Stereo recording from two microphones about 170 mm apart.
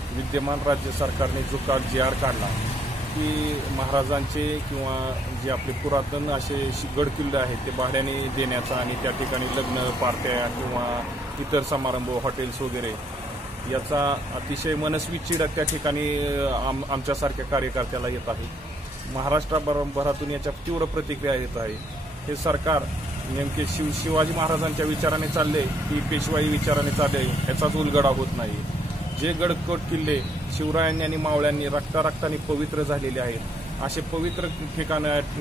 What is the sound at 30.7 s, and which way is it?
Speech, 20° right (ahead or behind).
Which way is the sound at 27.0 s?
35° right (ahead or behind).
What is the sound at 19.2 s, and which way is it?
Speech, 20° right (ahead or behind).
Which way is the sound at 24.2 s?
20° right (ahead or behind).